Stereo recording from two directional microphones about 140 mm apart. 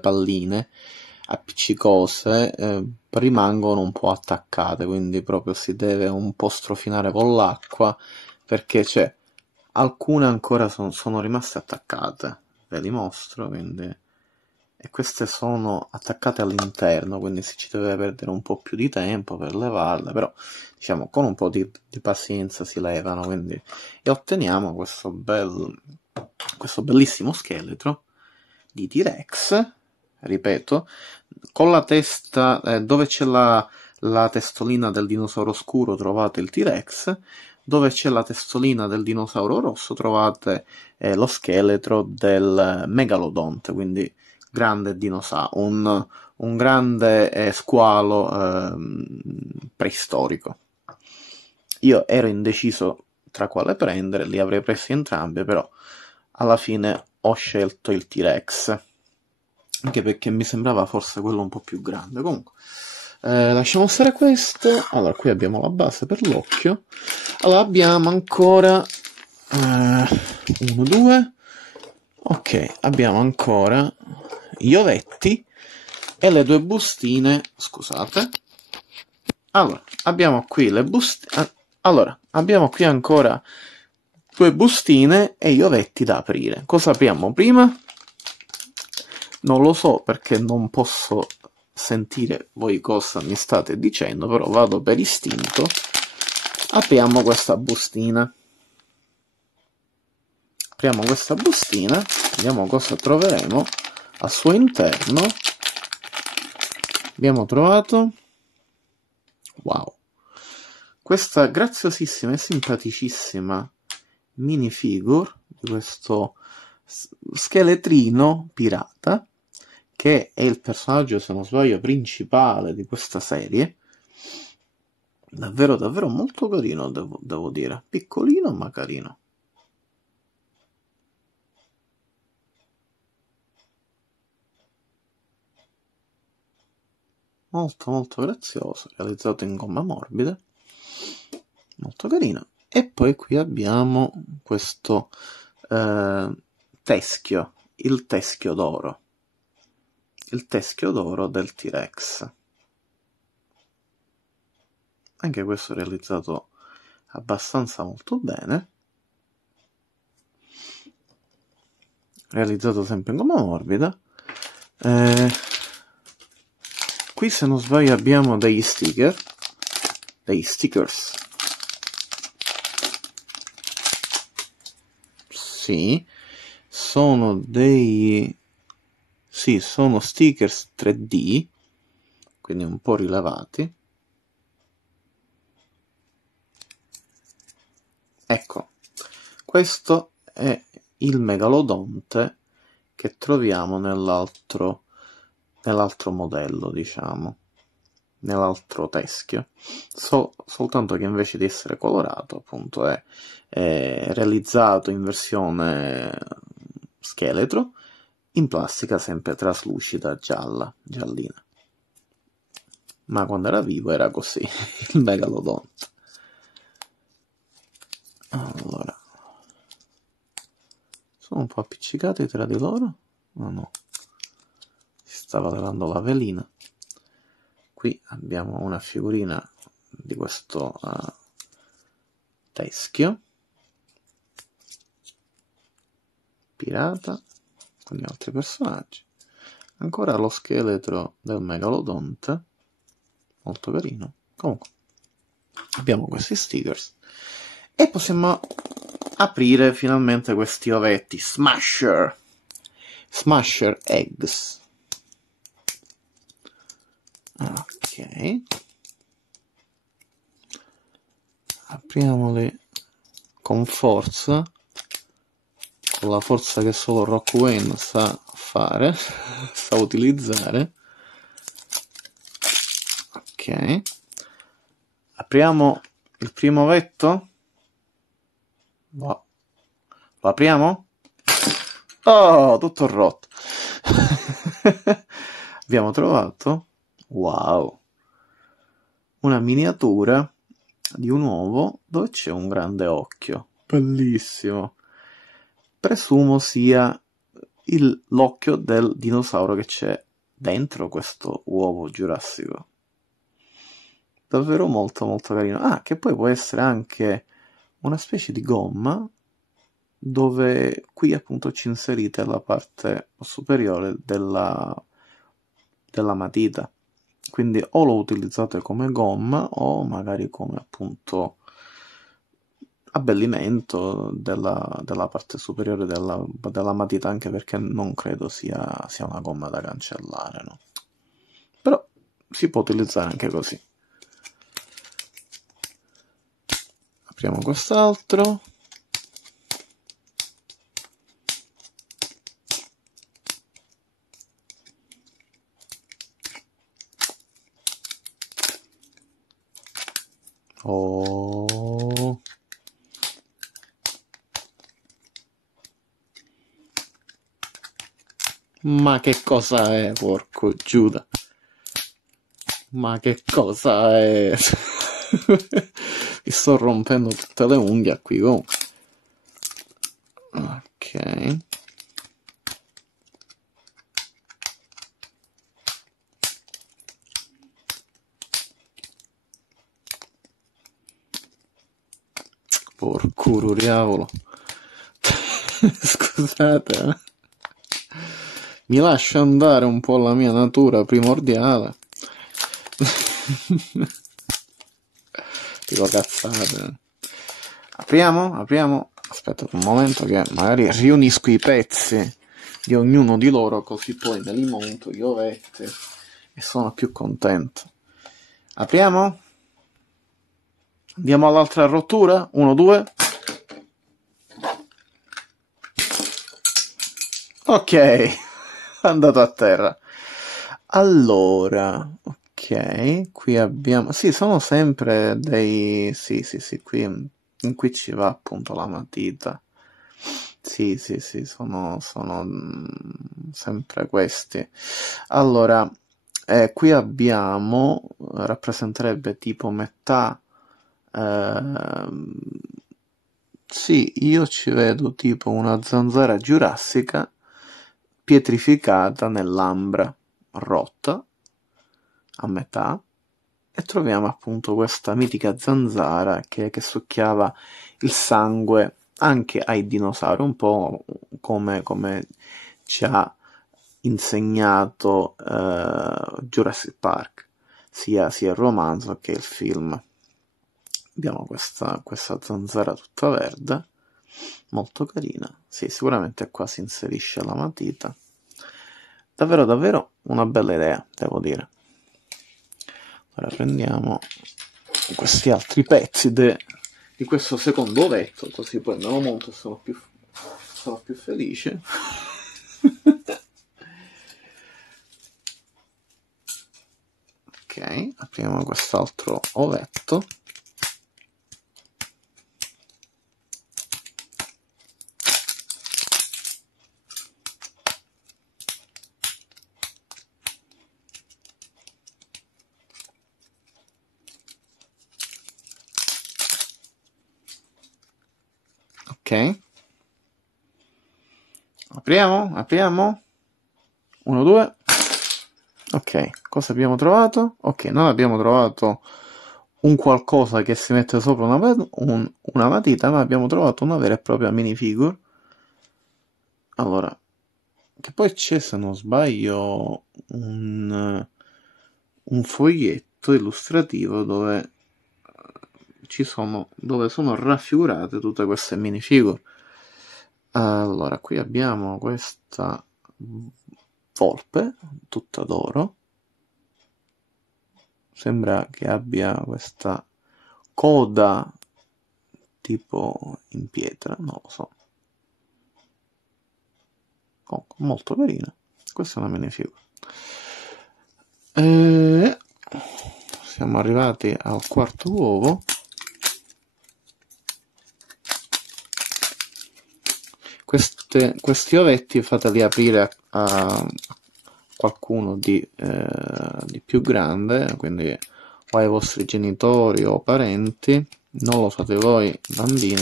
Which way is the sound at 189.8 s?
30° right (ahead or behind).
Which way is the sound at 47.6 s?
10° right (ahead or behind).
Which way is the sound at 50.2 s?
40° right (ahead or behind).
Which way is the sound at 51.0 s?
20° right (ahead or behind).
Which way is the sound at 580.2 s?
45° right (ahead or behind).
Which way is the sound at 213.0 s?
35° right (ahead or behind).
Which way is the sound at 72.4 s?
90° right.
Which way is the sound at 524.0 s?
15° right (ahead or behind).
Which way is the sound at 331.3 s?
15° right (ahead or behind).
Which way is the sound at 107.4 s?
40° right (ahead or behind).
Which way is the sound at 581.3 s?
50° right (ahead or behind).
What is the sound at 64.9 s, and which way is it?
Speech, 65° right (ahead or behind).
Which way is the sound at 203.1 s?
35° right (ahead or behind).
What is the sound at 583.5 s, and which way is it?
Speech, 35° right (ahead or behind).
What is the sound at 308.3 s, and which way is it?
Speech, 30° right (ahead or behind).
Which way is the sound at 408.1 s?
45° right (ahead or behind).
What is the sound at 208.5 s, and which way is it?
Speech, 25° right (ahead or behind).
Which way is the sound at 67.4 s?
45° right (ahead or behind).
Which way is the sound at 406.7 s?
35° right (ahead or behind).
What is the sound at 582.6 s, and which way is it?
Speech, 30° right (ahead or behind).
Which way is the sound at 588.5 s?
40° right (ahead or behind).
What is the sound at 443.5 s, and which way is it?
Speech, 35° right (ahead or behind).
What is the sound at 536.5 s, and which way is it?
Speech, 25° right (ahead or behind).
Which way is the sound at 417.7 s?
20° right (ahead or behind).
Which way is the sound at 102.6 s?
30° right (ahead or behind).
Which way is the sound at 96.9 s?
40° right (ahead or behind).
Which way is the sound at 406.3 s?
20° right (ahead or behind).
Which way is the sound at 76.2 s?
45° right (ahead or behind).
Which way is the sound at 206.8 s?
30° right (ahead or behind).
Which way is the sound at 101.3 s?
35° right (ahead or behind).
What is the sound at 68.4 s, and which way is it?
Speech, 10° right (ahead or behind).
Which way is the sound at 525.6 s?
25° right (ahead or behind).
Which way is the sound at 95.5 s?
10° right (ahead or behind).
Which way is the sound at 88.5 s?
30° right (ahead or behind).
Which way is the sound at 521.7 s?
10° right (ahead or behind).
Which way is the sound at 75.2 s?
70° right (ahead or behind).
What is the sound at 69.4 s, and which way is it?
Speech, 85° right.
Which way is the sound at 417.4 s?
Centre (ahead or behind).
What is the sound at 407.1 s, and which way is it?
Speech, 25° right (ahead or behind).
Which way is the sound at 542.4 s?
20° right (ahead or behind).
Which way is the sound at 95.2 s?
Centre (ahead or behind).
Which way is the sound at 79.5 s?
10° right (ahead or behind).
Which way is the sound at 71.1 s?
90° right.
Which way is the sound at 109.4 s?
45° right (ahead or behind).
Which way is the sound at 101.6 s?
10° right (ahead or behind).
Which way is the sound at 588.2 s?
40° right (ahead or behind).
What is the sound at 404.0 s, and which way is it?
Speech, 10° left (ahead or behind).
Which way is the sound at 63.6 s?
80° right.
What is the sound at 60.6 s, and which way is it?
Speech, 30° right (ahead or behind).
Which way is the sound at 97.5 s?
25° right (ahead or behind).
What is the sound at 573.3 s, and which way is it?
Speech, 50° right (ahead or behind).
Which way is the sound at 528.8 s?
35° right (ahead or behind).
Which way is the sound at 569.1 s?
25° right (ahead or behind).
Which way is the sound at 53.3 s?
5° right (ahead or behind).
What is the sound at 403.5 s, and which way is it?
Speech, 15° right (ahead or behind).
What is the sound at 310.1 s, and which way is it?
Speech, 25° right (ahead or behind).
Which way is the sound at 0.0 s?
30° right (ahead or behind).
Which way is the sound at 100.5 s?
25° right (ahead or behind).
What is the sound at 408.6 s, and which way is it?
Speech, 30° right (ahead or behind).